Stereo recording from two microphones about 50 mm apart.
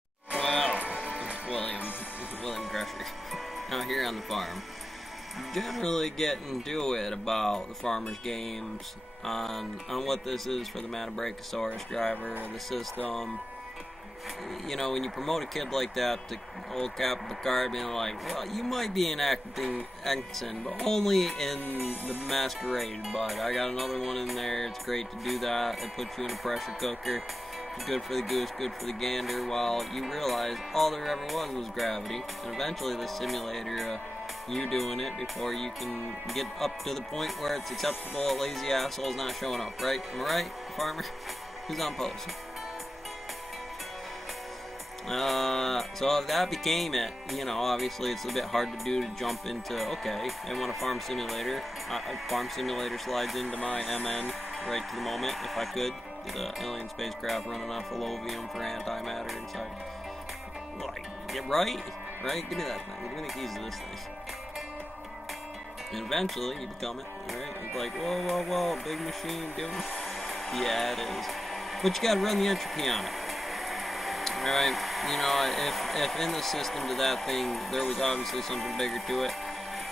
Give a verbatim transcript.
Well, this is William. This is William Gresher. Out here on the farm, generally get into it about the farmers' games, on on what this is for the Matabrachiosaurus driver, the system. You know, when you promote a kid like that to old Captain Picard being like, well, you might be an acting ensign, but only in the Masquerade. But I got another one in there. It's great to do that. It puts you in a pressure cooker. It's good for the goose, good for the gander, while you realize all there ever was was gravity. And eventually the simulator, uh, you doing it before you can get up to the point where it's acceptable a lazy asshole's not showing up, right? Am I right, farmer? Who's on post? Uh, so if that became it, you know, obviously it's a bit hard to do to jump into, okay, I want a farm simulator. Uh, farm simulator slides into my M N right to the moment, if I could. Get an alien spacecraft running off Elovium for antimatter inside. Like, get right? Right? Give me that thing. Give me the keys to this thing. And eventually, you become it, right? It's like, whoa, whoa, whoa, big machine doing it. Yeah, it is. But you gotta run the entropy on it. Alright, you know, if, if in the system to that thing, there was obviously something bigger to it,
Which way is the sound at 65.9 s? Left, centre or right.
Centre.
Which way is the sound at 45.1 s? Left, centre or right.
Centre.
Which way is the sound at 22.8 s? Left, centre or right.
Centre.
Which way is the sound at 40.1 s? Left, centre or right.
Centre.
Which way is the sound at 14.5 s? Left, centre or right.
Centre.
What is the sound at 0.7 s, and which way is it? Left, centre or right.
Music, right.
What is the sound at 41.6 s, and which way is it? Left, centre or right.
Music, centre.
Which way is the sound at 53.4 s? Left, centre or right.
Left.